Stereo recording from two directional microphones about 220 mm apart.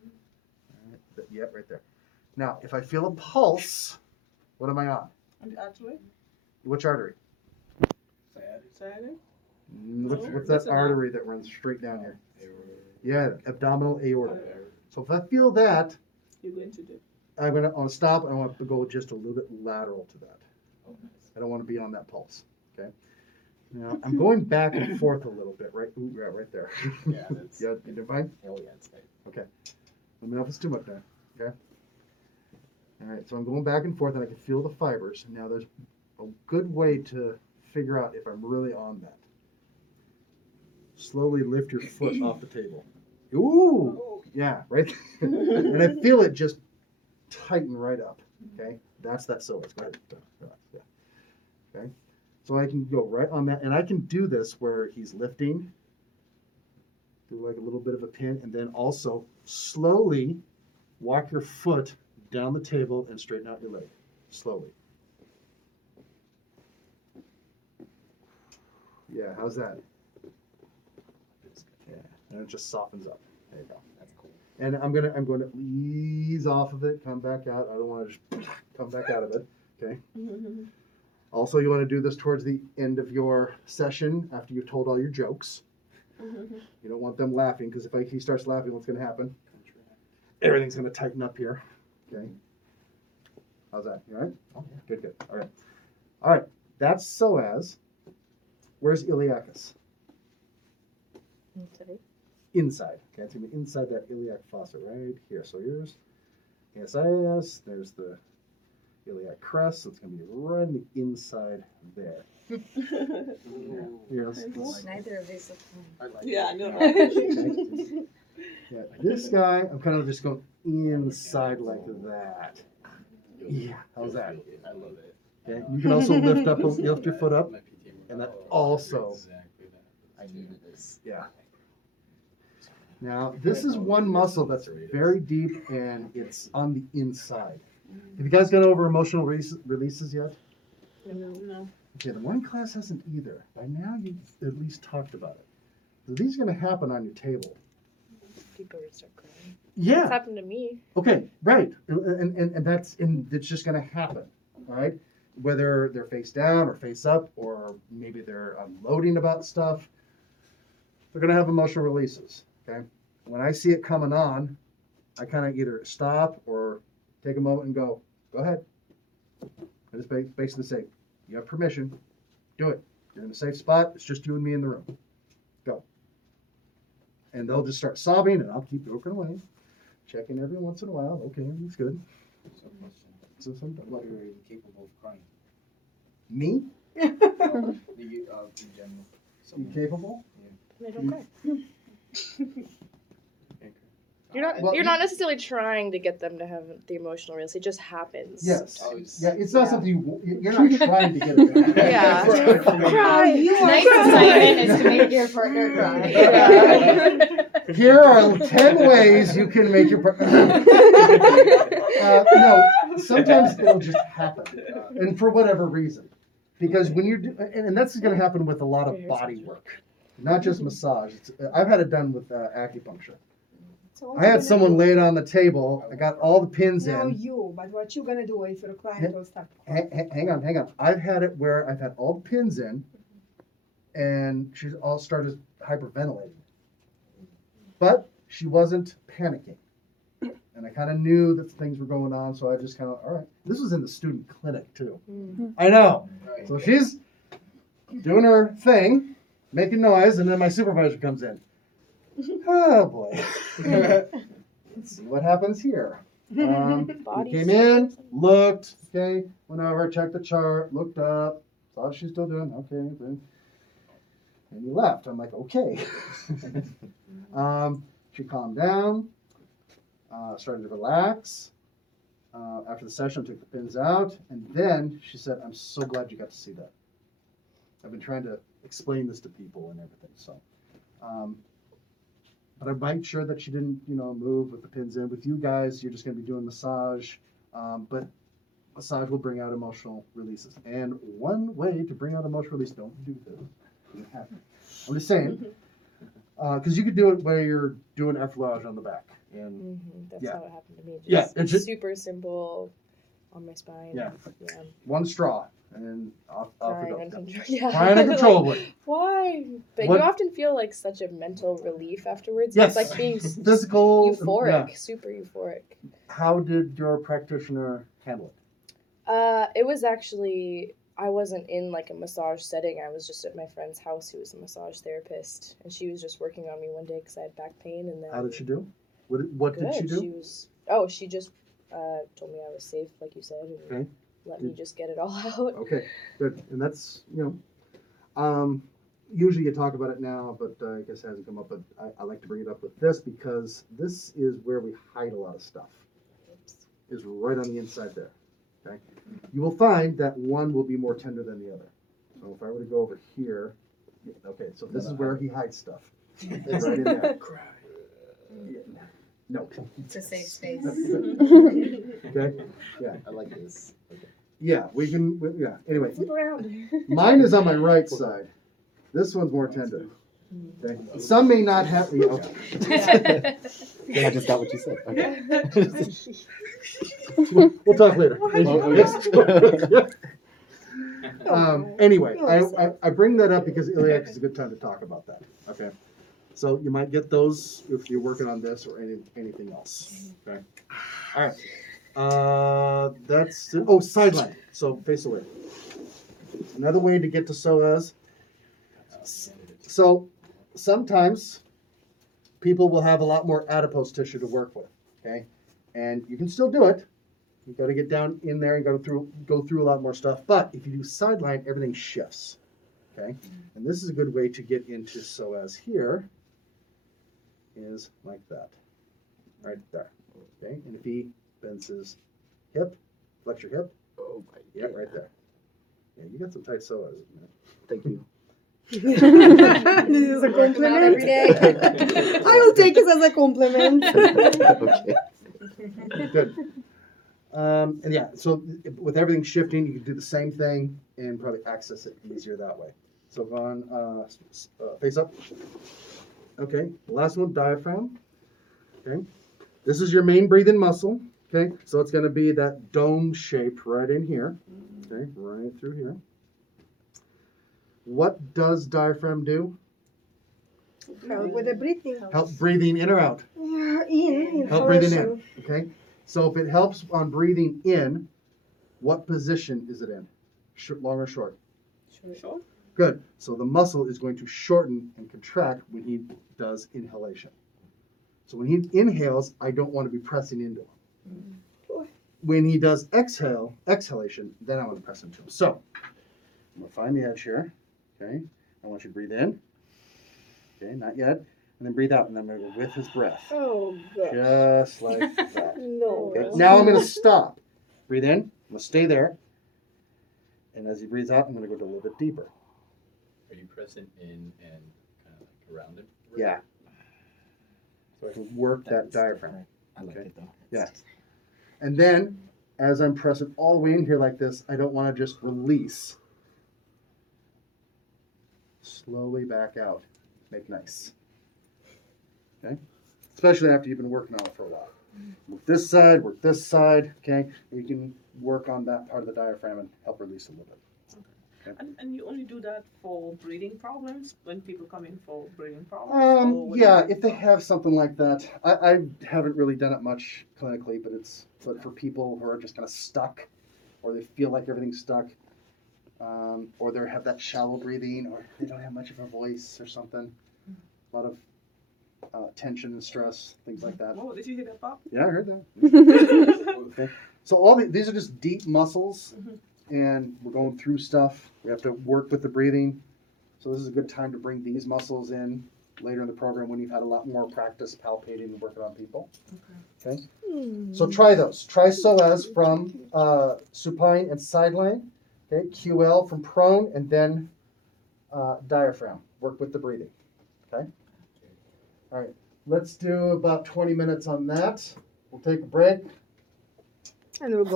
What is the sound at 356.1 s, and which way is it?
Speech, 15° left (ahead or behind).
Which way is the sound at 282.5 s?
25° left (ahead or behind).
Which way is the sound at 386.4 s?
30° left (ahead or behind).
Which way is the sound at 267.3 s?
25° left (ahead or behind).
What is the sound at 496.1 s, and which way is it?
A man's voice, 40° left (ahead or behind).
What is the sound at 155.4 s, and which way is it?
Speech, 40° left (ahead or behind).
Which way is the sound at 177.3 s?
40° left (ahead or behind).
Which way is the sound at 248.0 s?
35° left (ahead or behind).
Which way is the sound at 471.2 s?
25° left (ahead or behind).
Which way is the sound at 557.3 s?
50° left (ahead or behind).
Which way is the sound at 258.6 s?
25° left (ahead or behind).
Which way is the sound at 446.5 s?
30° left (ahead or behind).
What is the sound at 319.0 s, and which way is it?
Speech, 15° left (ahead or behind).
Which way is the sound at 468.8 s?
30° left (ahead or behind).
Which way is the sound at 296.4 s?
20° left (ahead or behind).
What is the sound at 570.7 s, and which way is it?
Speech, 35° left (ahead or behind).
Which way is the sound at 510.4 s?
50° left (ahead or behind).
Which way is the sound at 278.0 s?
25° left (ahead or behind).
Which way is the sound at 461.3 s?
25° left (ahead or behind).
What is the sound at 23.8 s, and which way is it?
Speech, 35° left (ahead or behind).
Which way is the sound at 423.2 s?
30° left (ahead or behind).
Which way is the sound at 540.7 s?
50° left (ahead or behind).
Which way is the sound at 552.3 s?
50° left (ahead or behind).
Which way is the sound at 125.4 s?
35° left (ahead or behind).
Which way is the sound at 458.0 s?
25° left (ahead or behind).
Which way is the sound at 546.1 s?
50° left (ahead or behind).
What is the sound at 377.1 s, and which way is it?
Speech, 25° left (ahead or behind).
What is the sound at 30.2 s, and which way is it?
Speech, 40° left (ahead or behind).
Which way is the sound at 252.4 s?
35° left (ahead or behind).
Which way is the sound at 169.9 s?
40° left (ahead or behind).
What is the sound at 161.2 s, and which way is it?
Speech, 40° left (ahead or behind).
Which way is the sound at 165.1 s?
40° left (ahead or behind).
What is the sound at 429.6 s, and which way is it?
Speech, 20° left (ahead or behind).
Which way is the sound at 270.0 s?
25° left (ahead or behind).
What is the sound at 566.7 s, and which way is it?
Speech, 50° left (ahead or behind).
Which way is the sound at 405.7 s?
35° left (ahead or behind).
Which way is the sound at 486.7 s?
35° left (ahead or behind).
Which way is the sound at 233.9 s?
40° left (ahead or behind).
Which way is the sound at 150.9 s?
35° left (ahead or behind).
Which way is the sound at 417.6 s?
30° left (ahead or behind).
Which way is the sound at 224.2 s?
45° left (ahead or behind).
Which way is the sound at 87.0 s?
35° left (ahead or behind).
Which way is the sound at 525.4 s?
45° left (ahead or behind).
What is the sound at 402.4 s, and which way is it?
Speech, 30° left (ahead or behind).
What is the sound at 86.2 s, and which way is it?
Speech, centre (ahead or behind).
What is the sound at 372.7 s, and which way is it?
Speech, 5° left (ahead or behind).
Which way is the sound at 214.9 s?
45° left (ahead or behind).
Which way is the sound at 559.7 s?
50° left (ahead or behind).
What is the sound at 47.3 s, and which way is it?
Speech, 35° left (ahead or behind).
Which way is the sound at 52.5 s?
35° left (ahead or behind).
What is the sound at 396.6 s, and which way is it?
Speech, 35° left (ahead or behind).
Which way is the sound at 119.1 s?
35° left (ahead or behind).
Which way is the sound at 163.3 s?
40° left (ahead or behind).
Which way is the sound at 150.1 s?
5° left (ahead or behind).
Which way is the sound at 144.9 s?
40° left (ahead or behind).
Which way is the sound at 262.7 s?
20° left (ahead or behind).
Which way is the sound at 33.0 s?
40° left (ahead or behind).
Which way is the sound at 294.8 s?
25° left (ahead or behind).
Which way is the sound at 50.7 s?
35° left (ahead or behind).